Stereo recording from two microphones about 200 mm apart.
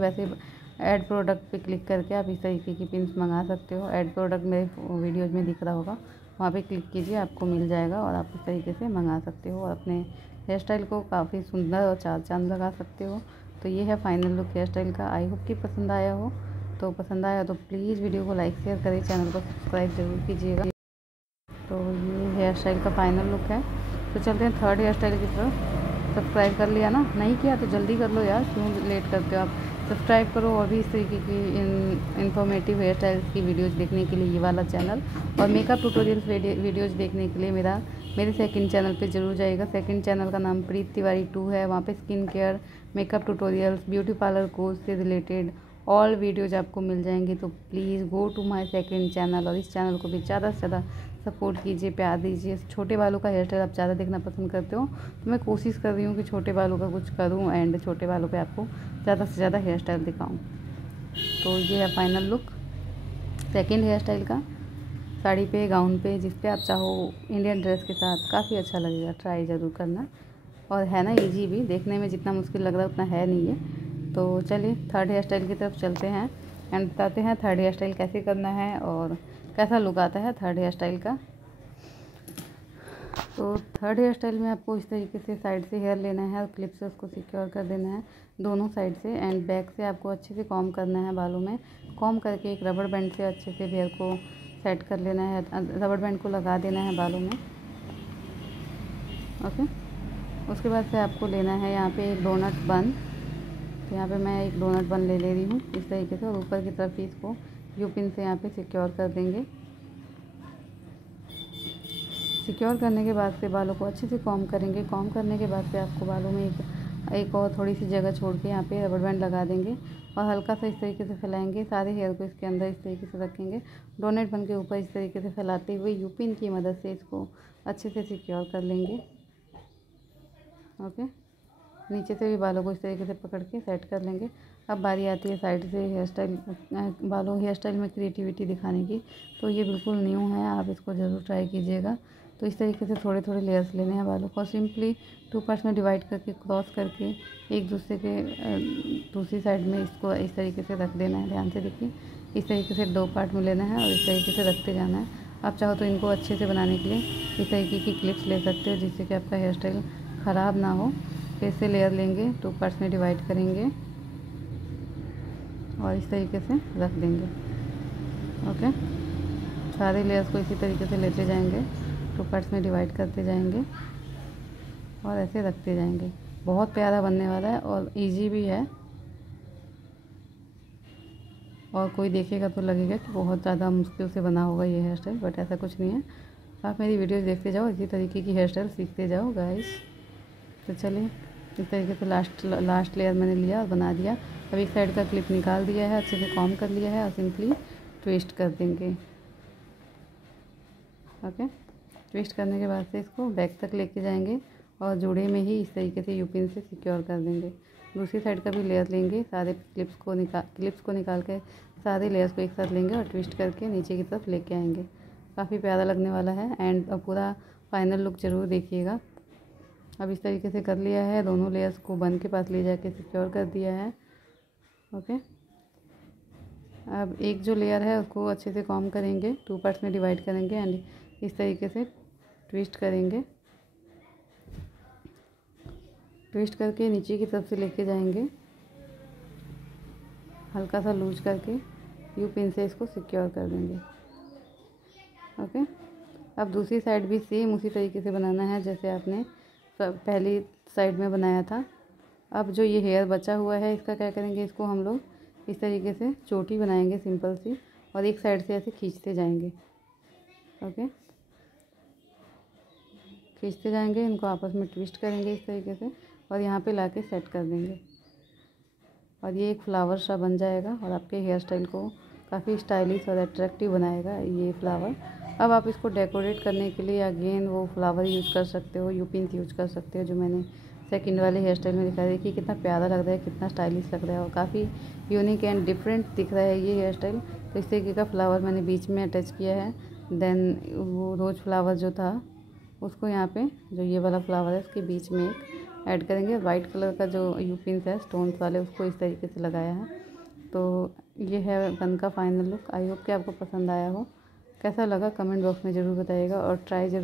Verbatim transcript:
वैसे add product पे click करके आप इस तरीके की पिन्स मंगा सकते हो। ऐड प्रोडक्ट मेरे वीडियोज़ में दिख रहा होगा, वहाँ पे क्लिक कीजिए, आपको मिल जाएगा और आप इस तरीके से मंगा सकते हो और अपने हेयर स्टाइल को काफ़ी सुंदर और चार चांद लगा सकते हो। तो ये है फाइनल लुक हेयर स्टाइल का। आई होप कि पसंद आया हो। तो पसंद आया तो प्लीज़ वीडियो को लाइक शेयर करें, चैनल को सब्सक्राइब जरूर कीजिएगा। तो ये हेयर स्टाइल का फाइनल लुक है। तो चलते हैं थर्ड हेयर स्टाइल की तरफ। सब्सक्राइब कर लिया ना? नहीं किया तो जल्दी कर लो यार, क्यों लेट करते हो आप? सब्सक्राइब करो और भी इस तरीके की इन इन्फॉर्मेटिव हेयर स्टाइल्स की वीडियोज़ देखने के लिए ये वाला चैनल, और मेकअप ट्यूटोरियल्स वीडियोज़ देखने के लिए मेरा मेरे सेकंड चैनल पे जरूर जाइएगा। सेकंड चैनल का नाम प्रीत तिवारी टू है। वहाँ पे skin care, makeup tutorials, beauty parlour course से रिलेटेड ऑल वीडियोज़ आपको मिल जाएंगी। तो please go to my second channel और इस चैनल को भी ज़्यादा से ज़्यादा सपोर्ट कीजिए, प्यार दीजिए। छोटे बालों का हेयर स्टाइल आप ज़्यादा देखना पसंद करते हो, तो मैं कोशिश कर रही हूँ कि छोटे बालों का कुछ करूँ एंड छोटे बालों पे आपको ज़्यादा से ज़्यादा हेयर स्टाइल दिखाऊँ। तो ये है final look second hair style का। साड़ी पे, गाउन पे, जिस पे आप चाहो, इंडियन ड्रेस के साथ काफ़ी अच्छा लगेगा। ट्राई ज़रूर करना। और है ना इजी भी, देखने में जितना मुश्किल लग रहा है उतना है नहीं है। तो चलिए थर्ड हेयर स्टाइल की तरफ चलते हैं एंड बताते हैं थर्ड हेयर स्टाइल कैसे करना है और कैसा लुक आता है थर्ड हेयर स्टाइल का। तो थर्ड हेयर स्टाइल में आपको इस तरीके से साइड से हेयर लेना है और क्लिप से उसको सिक्योर कर देना है दोनों साइड से, एंड बैक से आपको अच्छे से कॉम्ब करना है बालों में। कॉम्ब करके एक रबड़ बैंड से अच्छे से हेयर को सेट कर लेना है, रबड़ बैंड को लगा देना है बालों में। ओके, उसके बाद से आपको लेना है यहाँ पे एक डोनट बन। तो यहाँ पे मैं एक डोनट बन ले ले रही हूँ इस तरीके से, और ऊपर की तरफ इसको यू पिन से यहाँ पे सिक्योर कर देंगे। सिक्योर करने के बाद से बालों को अच्छे से कॉम्ब करेंगे। कॉम्ब करने के बाद से आपको बालों में एक एक और थोड़ी सी जगह छोड़ के यहाँ पे रबड़ बैंड लगा देंगे और हल्का सा इस तरीके से फैलाएंगे। सारे हेयर को इसके अंदर इस तरीके से रखेंगे, डोनेट बन के ऊपर इस तरीके से फैलाते हुए यू पिन की मदद से इसको अच्छे से सिक्योर कर लेंगे। ओके, नीचे से भी बालों को इस तरीके से पकड़ के सेट कर लेंगे। अब बारी आती है साइड से हेयर स्टाइल, बालों हेयर स्टाइल में क्रिएटिविटी दिखाने की। तो ये बिल्कुल न्यू है, आप इसको ज़रूर ट्राई कीजिएगा। तो इस तरीके से थोड़े थोड़े लेयर्स लेने हैं बालों को, सिंपली टू पार्ट्स में डिवाइड करके क्रॉस करके एक दूसरे के दूसरी साइड में इसको इस तरीके से रख देना है। ध्यान से देखिए, इस तरीके से दो पार्ट में लेना है और इस तरीके से रखते जाना है। आप चाहो तो इनको अच्छे से बनाने के लिए इस तरीके की क्लिप्स ले सकते हो, जिससे कि आपका हेयर स्टाइल ख़राब ना हो। फिर से लेयर लेंगे, टू पार्ट्स में डिवाइड करेंगे और इस तरीके से रख देंगे। ओके, सारे लेयर्स को इसी तरीके से लेते जाएंगे, टू पार्ट्स में डिवाइड करते जाएंगे और ऐसे रखते जाएंगे। बहुत प्यारा बनने वाला है और इजी भी है, और कोई देखेगा तो लगेगा कि बहुत ज़्यादा मुश्किल से बना होगा ये हेयर स्टाइल, बट ऐसा कुछ नहीं है। आप मेरी वीडियोस देखते जाओ, इसी तरीके की हेयर स्टाइल सीखते जाओ गाइस। तो चलिए, इस तरीके से लास्ट लास्ट लेयर मैंने लिया और बना दिया। अब एक साइड का क्लिप निकाल दिया है, अच्छे से कॉम्ब कर लिया है और सिंपली ट्विस्ट कर देंगे। ओके, ट्विस्ट करने के बाद से इसको बैक तक लेके जाएंगे और जोड़े में ही इस तरीके से यूपिन से सिक्योर कर देंगे। दूसरी साइड का भी लेयर लेंगे, सारे क्लिप्स को निकाल क्लिप्स को निकाल के सारे लेयर्स को एक साथ लेंगे और ट्विस्ट करके नीचे की तरफ लेके आएंगे। काफ़ी प्यारा लगने वाला है एंड पूरा फाइनल लुक ज़रूर देखिएगा। अब इस तरीके से कर लिया है, दोनों लेयर्स को बन के पास ले जाके सिक्योर कर दिया है। ओके, अब एक जो लेयर है उसको अच्छे से कॉम्ब करेंगे, टू पार्ट्स में डिवाइड करेंगे एंड इस तरीके से ट्विस्ट करेंगे। ट्विस्ट करके नीचे की तरफ से लेके जाएंगे, हल्का सा लूज करके यू पिन से इसको सिक्योर कर देंगे। ओके, अब दूसरी साइड भी सेम उसी तरीके से बनाना है जैसे आपने पहली साइड में बनाया था। अब जो ये हेयर बचा हुआ है इसका क्या करेंगे, इसको हम लोग इस तरीके से चोटी बनाएंगे सिंपल सी, और एक साइड से ऐसे खींचते जाएंगे। ओके, खींचते जाएंगे, इनको आपस में ट्विस्ट करेंगे इस तरीके से और यहाँ पे लाके सेट कर देंगे और ये एक फ्लावर सा बन जाएगा और आपके हेयर स्टाइल को काफ़ी स्टाइलिश और अट्रैक्टिव बनाएगा ये फ्लावर। अब आप इसको डेकोरेट करने के लिए अगेन वो फ्लावर यूज़ कर सकते हो, यूपिन यूज़ कर सकते हो जो मैंने सेकंड वाले हेयर स्टाइल में दिखाया। देखिए कितना प्यारा लग रहा है, कितना स्टाइलिश लग रहा है और काफ़ी यूनिक एंड डिफरेंट दिख रहा है ये हेयर स्टाइल। तो इस तरीके का फ्लावर मैंने बीच में अटैच किया है। देन वो रोज़ फ्लावर जो था उसको यहाँ पे जो ये वाला फ्लावर है उसके बीच में एक ऐड करेंगे। वाइट कलर का जो यू पिन्स है स्टोन्स वाले उसको इस तरीके से लगाया है। तो ये है गन का फाइनल लुक। आई होप कि आपको पसंद आया हो। कैसा लगा कमेंट बॉक्स में ज़रूर बताइएगा और ट्राई जरूर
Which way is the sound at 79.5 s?
5° right (ahead or behind).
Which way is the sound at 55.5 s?
15° left (ahead or behind).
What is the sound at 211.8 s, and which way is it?
Speech, centre (ahead or behind).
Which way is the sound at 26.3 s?
5° right (ahead or behind).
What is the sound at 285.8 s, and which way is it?
A woman's voice, 10° left (ahead or behind).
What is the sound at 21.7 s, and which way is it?
A woman's voice, 5° left (ahead or behind).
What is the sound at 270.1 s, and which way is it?
Speech, 20° left (ahead or behind).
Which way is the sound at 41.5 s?
Centre (ahead or behind).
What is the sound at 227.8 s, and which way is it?
Speech, 20° left (ahead or behind).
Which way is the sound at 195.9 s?
15° left (ahead or behind).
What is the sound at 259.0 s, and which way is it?
A woman's voice, 20° left (ahead or behind).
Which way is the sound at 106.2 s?
15° left (ahead or behind).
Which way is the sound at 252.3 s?
5° left (ahead or behind).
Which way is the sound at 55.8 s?
Centre (ahead or behind).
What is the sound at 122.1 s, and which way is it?
Speech, 15° left (ahead or behind).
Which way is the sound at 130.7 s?
5° left (ahead or behind).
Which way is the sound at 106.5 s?
Centre (ahead or behind).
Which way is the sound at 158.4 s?
Centre (ahead or behind).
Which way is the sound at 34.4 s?
Centre (ahead or behind).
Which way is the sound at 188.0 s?
15° left (ahead or behind).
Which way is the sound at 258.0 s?
5° left (ahead or behind).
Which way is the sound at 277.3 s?
15° left (ahead or behind).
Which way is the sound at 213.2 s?
Centre (ahead or behind).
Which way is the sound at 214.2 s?
15° left (ahead or behind).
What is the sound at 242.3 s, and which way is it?
A woman's voice, 20° left (ahead or behind).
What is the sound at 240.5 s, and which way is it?
Speech, 5° left (ahead or behind).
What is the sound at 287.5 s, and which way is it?
A woman's voice, 20° left (ahead or behind).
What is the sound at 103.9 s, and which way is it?
Speech, centre (ahead or behind).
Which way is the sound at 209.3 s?
15° left (ahead or behind).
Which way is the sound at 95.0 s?
Centre (ahead or behind).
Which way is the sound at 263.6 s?
20° left (ahead or behind).